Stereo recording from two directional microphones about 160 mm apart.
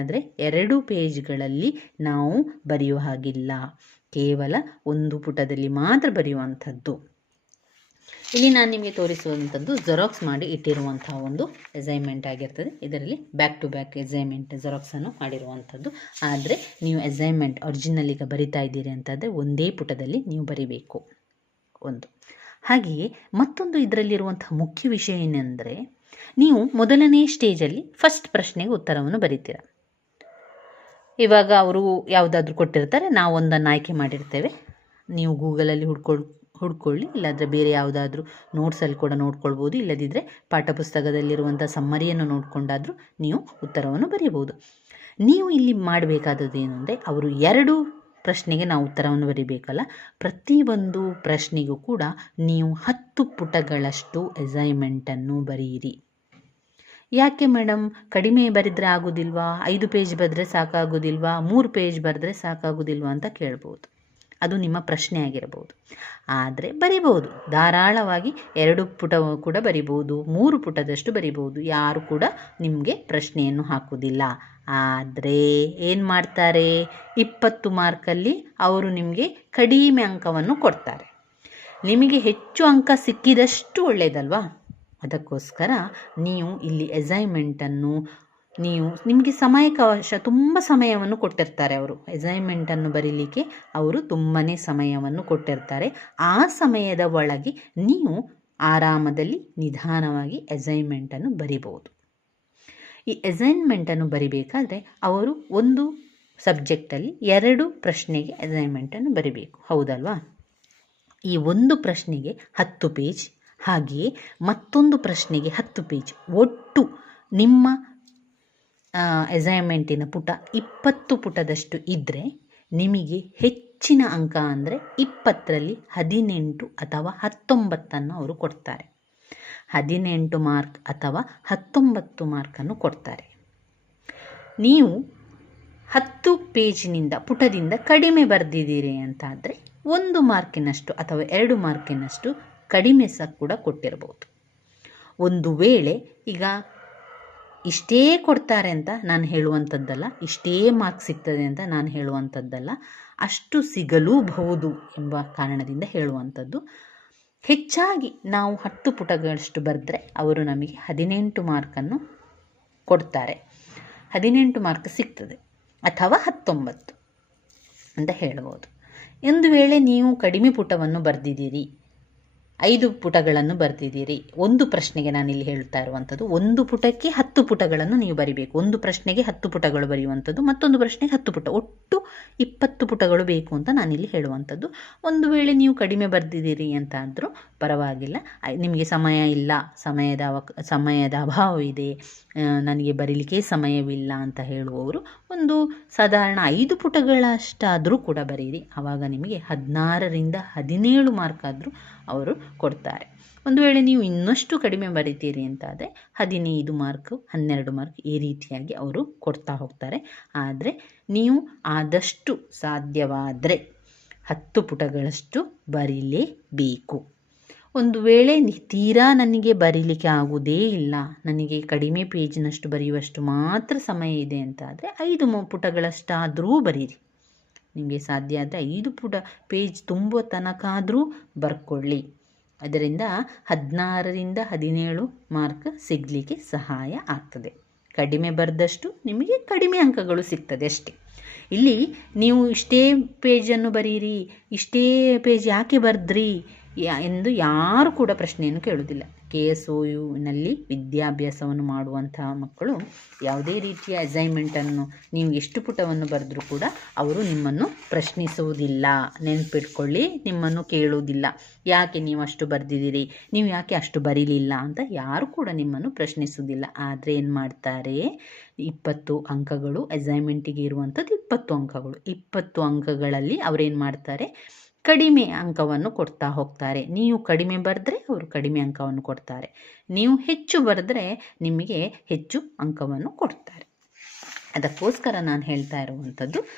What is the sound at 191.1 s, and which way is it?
Speech, 20° left (ahead or behind).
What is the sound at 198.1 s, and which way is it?
Speech, 15° left (ahead or behind).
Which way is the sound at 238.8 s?
15° left (ahead or behind).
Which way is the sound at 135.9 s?
15° left (ahead or behind).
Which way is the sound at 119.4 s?
20° left (ahead or behind).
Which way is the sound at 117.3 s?
10° left (ahead or behind).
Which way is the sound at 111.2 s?
10° left (ahead or behind).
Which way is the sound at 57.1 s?
20° left (ahead or behind).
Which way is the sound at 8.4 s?
20° left (ahead or behind).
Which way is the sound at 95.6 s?
15° left (ahead or behind).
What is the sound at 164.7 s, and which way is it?
A woman's voice, 25° left (ahead or behind).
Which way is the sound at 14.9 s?
40° left (ahead or behind).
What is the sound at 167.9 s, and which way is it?
Speech, 15° left (ahead or behind).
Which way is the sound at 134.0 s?
15° left (ahead or behind).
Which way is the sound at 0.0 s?
20° left (ahead or behind).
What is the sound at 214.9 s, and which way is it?
A woman's voice, 15° left (ahead or behind).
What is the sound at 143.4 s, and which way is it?
A woman's voice, 15° left (ahead or behind).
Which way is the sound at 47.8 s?
15° left (ahead or behind).